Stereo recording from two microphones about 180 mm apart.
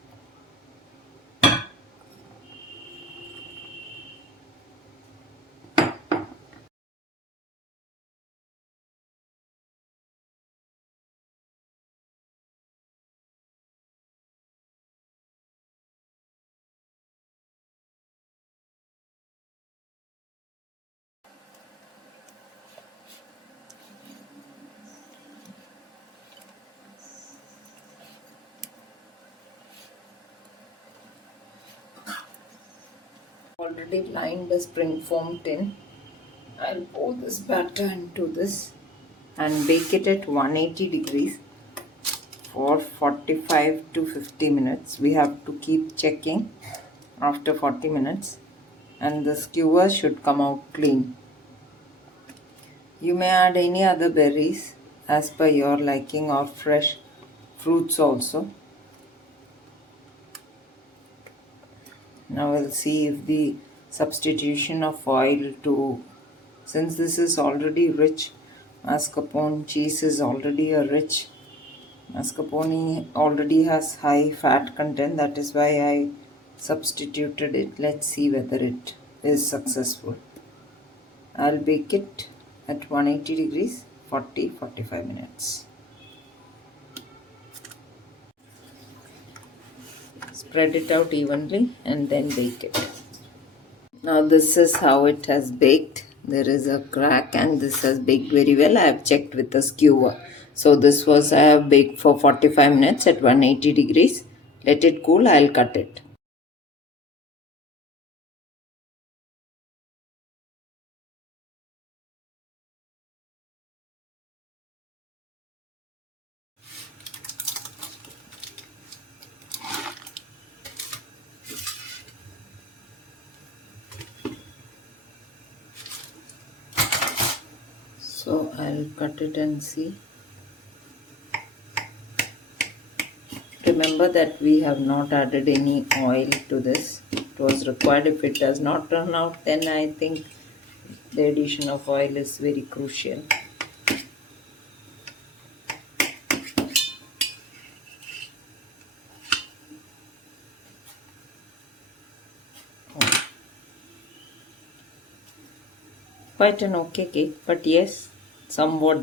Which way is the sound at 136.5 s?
30° left (ahead or behind).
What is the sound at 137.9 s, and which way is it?
Speech, 35° left (ahead or behind).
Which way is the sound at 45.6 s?
10° left (ahead or behind).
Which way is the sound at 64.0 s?
15° left (ahead or behind).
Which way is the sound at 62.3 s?
15° left (ahead or behind).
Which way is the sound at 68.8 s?
20° left (ahead or behind).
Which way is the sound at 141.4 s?
30° left (ahead or behind).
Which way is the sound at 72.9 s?
15° left (ahead or behind).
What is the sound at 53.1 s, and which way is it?
Speech, 15° left (ahead or behind).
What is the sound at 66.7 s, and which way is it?
Speech, 15° left (ahead or behind).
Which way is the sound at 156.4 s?
35° left (ahead or behind).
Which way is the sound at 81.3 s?
20° left (ahead or behind).